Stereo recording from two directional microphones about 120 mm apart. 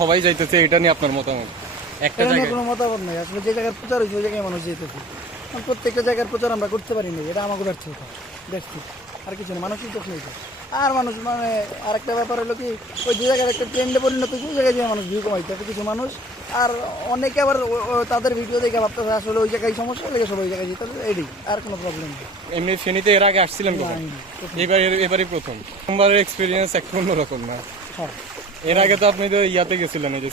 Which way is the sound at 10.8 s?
30° left (ahead or behind).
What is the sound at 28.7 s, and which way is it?
Speech, 55° right (ahead or behind).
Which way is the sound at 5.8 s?
25° left (ahead or behind).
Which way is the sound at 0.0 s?
40° right (ahead or behind).